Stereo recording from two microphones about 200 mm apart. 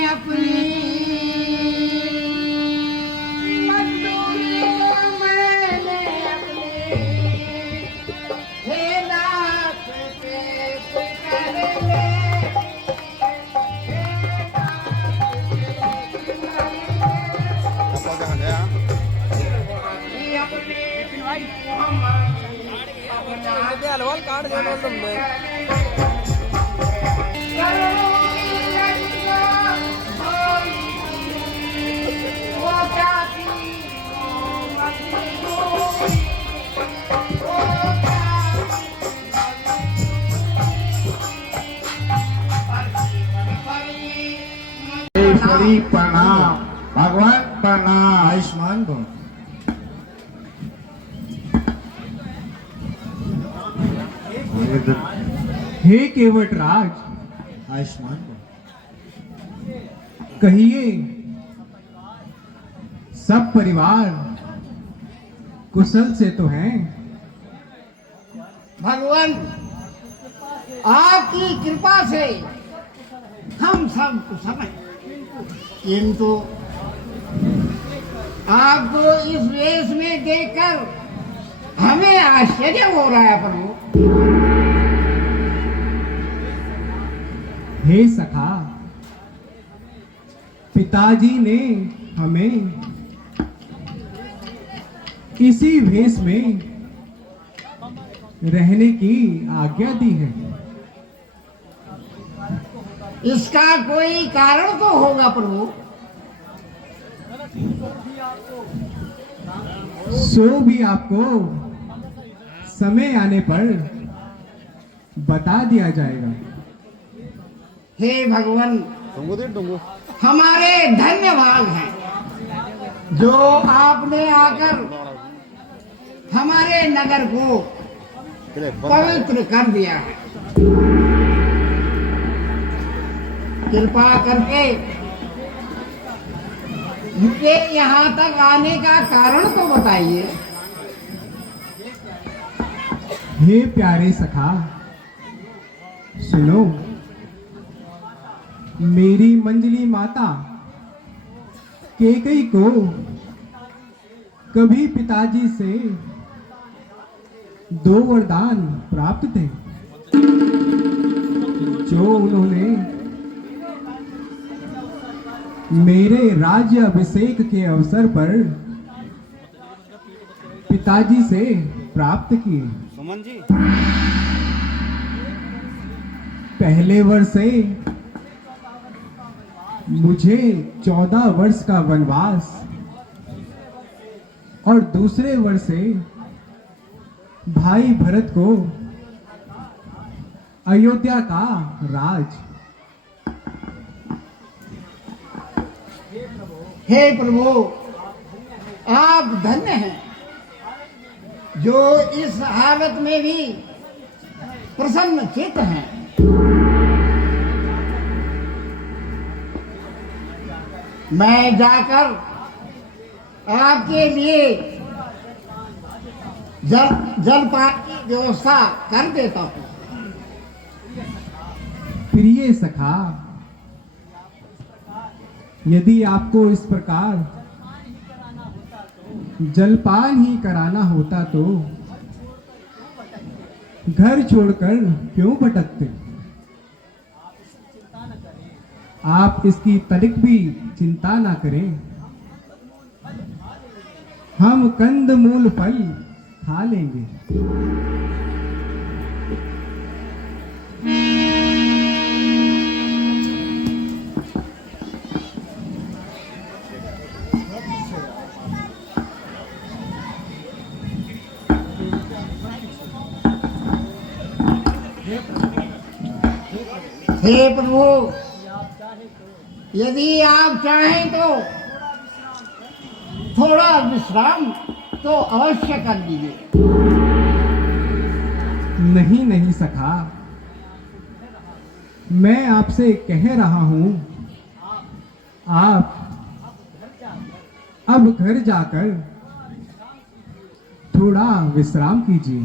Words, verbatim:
Card दे दो तुमने प्रणाम भगवान प्रणाम आयुष्मान भव। हे केवट राज आयुष्मान कहिए सब परिवार कुशल से तो हैं? भगवान आपकी कृपा से हम सब कुशल हैं, किंतु आपको इस वेश में देखकर हमें आश्चर्य हो रहा है प्रभु। हे सखा, पिताजी ने हमें इसी भेष में रहने की आज्ञा दी है। इसका कोई कारण तो होगा प्रभु। सो भी आपको समय आने पर बता दिया जाएगा। हे भगवान, हमारे धन्यवाद हैं जो आपने आकर हमारे नगर को पवित्र कर दिया है। कृपा करके मुझे यहाँ तक आने का कारण तो बताइए। हे प्यारे सखा, सुनो, मेरी मंजली माता कैकेयी को कभी पिताजी से दो वरदान प्राप्त थे जो उन्होंने मेरे राज्य अभिषेक के अवसर पर पिताजी से प्राप्त किए। सुमन जी, पहले वर्ष से मुझे चौदह वर्ष का वनवास और दूसरे वर्ष से भाई भरत को अयोध्या का राज। हे प्रभु, आप धन्य हैं जो इस हालत में भी प्रसन्न चित्त हैं। मैं जाकर आपके लिए जल जलपान की व्यवस्था कर देता हूँ। प्रिय सखा, यदि आपको इस प्रकार जलपान ही कराना होता तो घर छोड़कर क्यों भटकते? आप इसकी तनिक भी चिंता ना करें। हम कंद मूल फल खा लेंगे। हे प्रभु, यदि आप चाहें तो थोड़ा विश्राम तो अवश्य कर लीजिए। नहीं नहीं सखा, मैं आपसे कह रहा हूं, आप अब घर जाकर थोड़ा विश्राम कीजिए।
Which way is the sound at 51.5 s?
45° right (ahead or behind).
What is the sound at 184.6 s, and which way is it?
Speech, 45° right (ahead or behind).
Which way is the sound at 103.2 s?
45° right (ahead or behind).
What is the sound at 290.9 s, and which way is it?
Speech, 45° right (ahead or behind).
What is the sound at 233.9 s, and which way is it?
Speech, 45° right (ahead or behind).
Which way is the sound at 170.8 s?
45° right (ahead or behind).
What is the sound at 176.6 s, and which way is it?
Speech, 45° right (ahead or behind).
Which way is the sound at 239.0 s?
45° right (ahead or behind).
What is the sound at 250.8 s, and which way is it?
Music, 45° right (ahead or behind).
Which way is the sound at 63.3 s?
45° right (ahead or behind).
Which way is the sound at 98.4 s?
45° right (ahead or behind).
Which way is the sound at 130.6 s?
45° right (ahead or behind).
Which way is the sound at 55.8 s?
45° right (ahead or behind).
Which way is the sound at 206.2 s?
45° right (ahead or behind).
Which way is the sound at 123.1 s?
45° right (ahead or behind).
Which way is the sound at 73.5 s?
45° right (ahead or behind).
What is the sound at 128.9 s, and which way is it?
A man's voice, 45° right (ahead or behind).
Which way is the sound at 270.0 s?
45° right (ahead or behind).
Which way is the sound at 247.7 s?
45° right (ahead or behind).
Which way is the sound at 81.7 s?
45° right (ahead or behind).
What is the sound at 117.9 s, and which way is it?
A man's voice, 45° right (ahead or behind).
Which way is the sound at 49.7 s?
45° right (ahead or behind).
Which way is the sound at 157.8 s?
45° right (ahead or behind).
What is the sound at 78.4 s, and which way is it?
A man's voice, 45° right (ahead or behind).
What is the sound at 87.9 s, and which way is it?
Speech, 45° right (ahead or behind).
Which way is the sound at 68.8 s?
45° right (ahead or behind).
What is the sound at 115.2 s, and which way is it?
A man's voice, 45° right (ahead or behind).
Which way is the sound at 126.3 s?
45° right (ahead or behind).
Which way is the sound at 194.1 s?
45° right (ahead or behind).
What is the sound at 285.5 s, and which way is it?
Speech, 45° right (ahead or behind).